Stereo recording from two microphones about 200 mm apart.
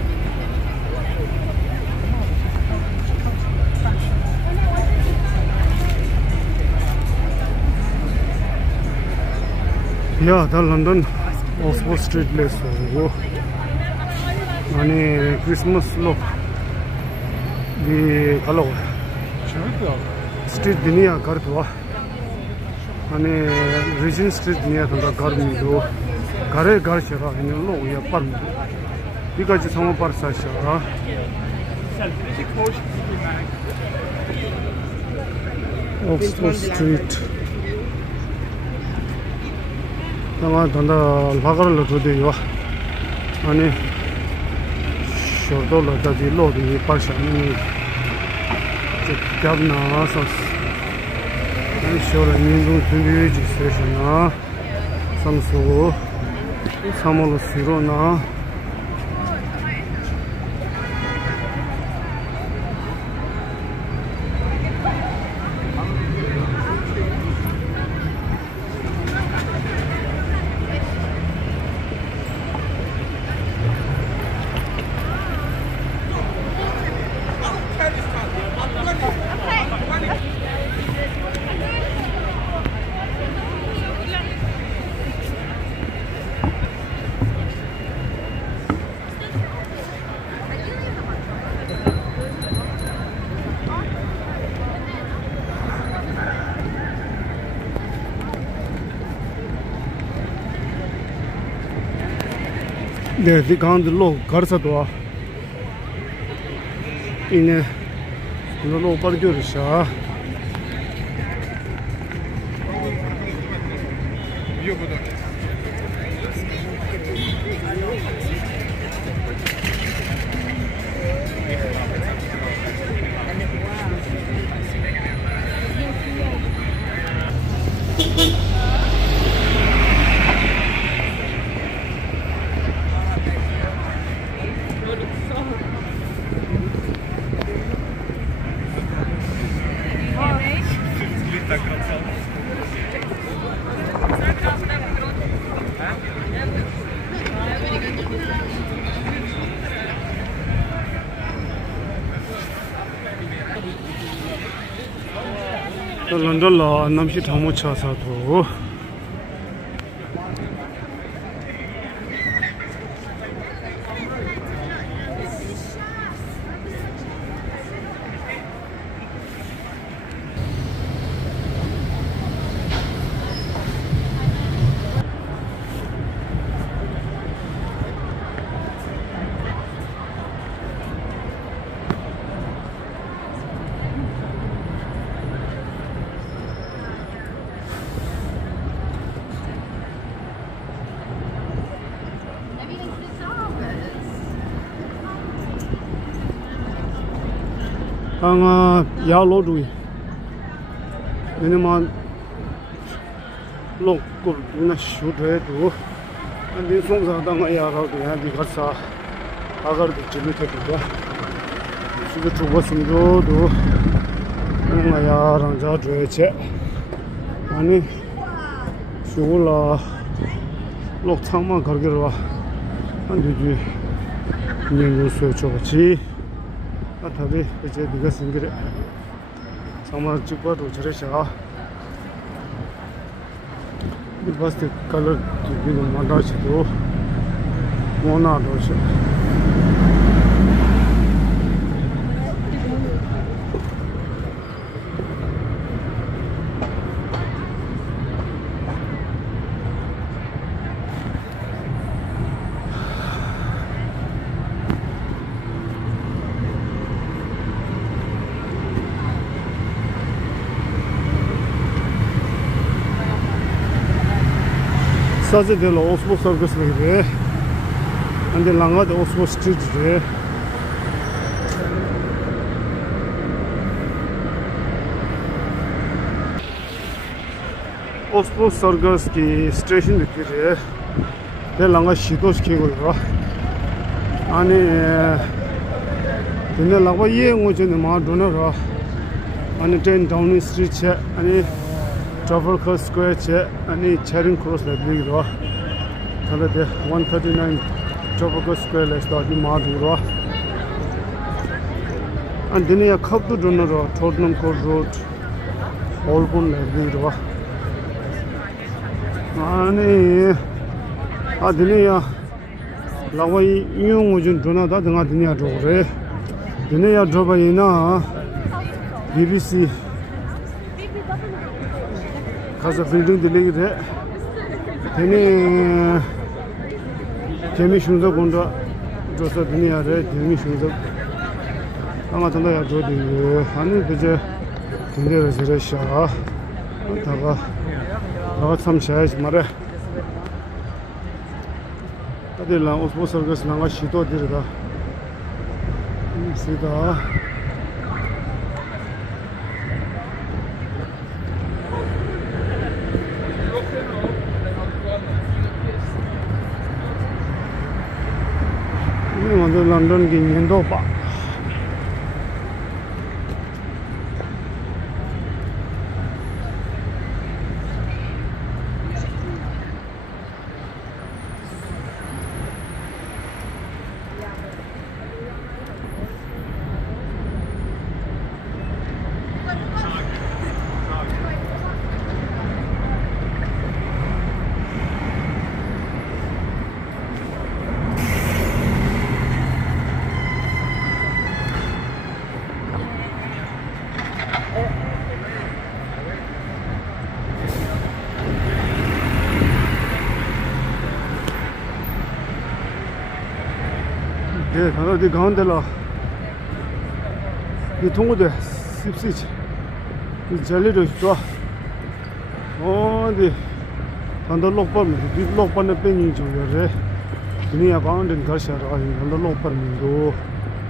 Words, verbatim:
Yeah, the London Oxford Street place हो अनि Christmas look the hello street दुनिया कर दो अनि Regent Street दुनिया तो घर में दो घरे घर शरा इन लोग ये पर बिकॉज़ some पर सा शरा Oxford Street तमा धंदा लागर लटो दे यो अनि शोदो लटा दि लो दि पाशा नि जब ना सस अनि शोर नि दु दि स्टेशन ना समसो समोलो सिरो ना the the kind of low car sa to in a low par gyurisha London la namshi thamu cha sa to anga yalo dui ene man lo ko na shoot hai to ande song sa da ya ra de ha di khasa agar de chile the to su to wasim do do na ya ran ja dwe che ani shula lo chang ma gar ge ra ande ji ni no so cho chi 아 다들 이제 네가 생기래 sama chupa to chare sha the bus the color to be the manda chido mona do sha Saze de la Oslo service lege and the langa the Oslo street je Oslo service ki station dikhe je the langa shidos ki go ani the langa ye ngo je ma dona ra ani ten Downing street che ani Trafalgar Square che ani Charing Cross le big ro thala de one thirty-nine Trafalgar Square le sta di ma du ro and then ya khab du don ro Tottenham Court Road Holborn le big ro ani a then ya lawai yung ujun dona da danga then ya do re then ya do ba ina B B C Casa building delay there. Then Jamie Shunza Gonda Joseph Dinia, Jamie Shunza Amatanda Jodi, Honey Beja, Tinder Reservation, Tava, got some shares, Mare Adela, Osmo Service Langa Shito Dirda Sida. London ki Nyendo pa 네, 어디 가운데로 이 통고대 습시지 이 잘리도 좋아 어디 단도 lokpan di lokpan ne pe ni jo re ni ya gaund in gar sha ra ni lo lokpan ni do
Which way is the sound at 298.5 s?
15° left (ahead or behind).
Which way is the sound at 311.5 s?
25° left (ahead or behind).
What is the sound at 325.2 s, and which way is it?
Speech, 40° left (ahead or behind).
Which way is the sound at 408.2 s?
30° left (ahead or behind).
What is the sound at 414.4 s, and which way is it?
Speech, 35° left (ahead or behind).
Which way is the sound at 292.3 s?
15° left (ahead or behind).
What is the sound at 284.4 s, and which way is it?
Speech, 25° left (ahead or behind).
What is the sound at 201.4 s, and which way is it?
Speech, 30° left (ahead or behind).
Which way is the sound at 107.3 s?
20° left (ahead or behind).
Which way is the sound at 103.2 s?
30° left (ahead or behind).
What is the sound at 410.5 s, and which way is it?
Speech, 25° left (ahead or behind).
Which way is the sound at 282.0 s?
40° left (ahead or behind).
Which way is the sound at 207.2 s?
35° left (ahead or behind).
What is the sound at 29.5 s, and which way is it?
Speech, 10° left (ahead or behind).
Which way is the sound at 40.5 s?
15° left (ahead or behind).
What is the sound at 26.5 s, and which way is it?
Speech, 10° left (ahead or behind).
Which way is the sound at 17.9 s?
15° left (ahead or behind).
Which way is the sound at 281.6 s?
30° left (ahead or behind).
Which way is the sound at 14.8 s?
10° left (ahead or behind).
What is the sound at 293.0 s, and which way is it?
Speech, 35° left (ahead or behind).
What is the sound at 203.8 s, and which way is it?
Speech, 25° left (ahead or behind).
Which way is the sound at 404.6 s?
20° left (ahead or behind).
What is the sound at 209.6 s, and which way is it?
Speech, 20° left (ahead or behind).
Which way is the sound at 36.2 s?
20° left (ahead or behind).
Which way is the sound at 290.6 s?
25° left (ahead or behind).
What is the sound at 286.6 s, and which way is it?
Speech, 35° left (ahead or behind).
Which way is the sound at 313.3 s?
35° left (ahead or behind).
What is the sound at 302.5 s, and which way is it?
Speech, 30° left (ahead or behind).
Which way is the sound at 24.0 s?
15° left (ahead or behind).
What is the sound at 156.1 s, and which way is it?
Speech, 5° left (ahead or behind).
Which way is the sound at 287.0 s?
50° left (ahead or behind).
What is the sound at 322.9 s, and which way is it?
A man's voice, 20° left (ahead or behind).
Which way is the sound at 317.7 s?
15° left (ahead or behind).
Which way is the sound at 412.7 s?
25° left (ahead or behind).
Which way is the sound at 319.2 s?
15° left (ahead or behind).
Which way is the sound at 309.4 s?
10° left (ahead or behind).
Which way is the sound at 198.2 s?
30° left (ahead or behind).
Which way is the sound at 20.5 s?
15° left (ahead or behind).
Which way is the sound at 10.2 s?
15° left (ahead or behind).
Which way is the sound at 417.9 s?
10° left (ahead or behind).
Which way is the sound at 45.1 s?
20° left (ahead or behind).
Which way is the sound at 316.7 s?
30° left (ahead or behind).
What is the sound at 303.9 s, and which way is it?
Speech, 30° left (ahead or behind).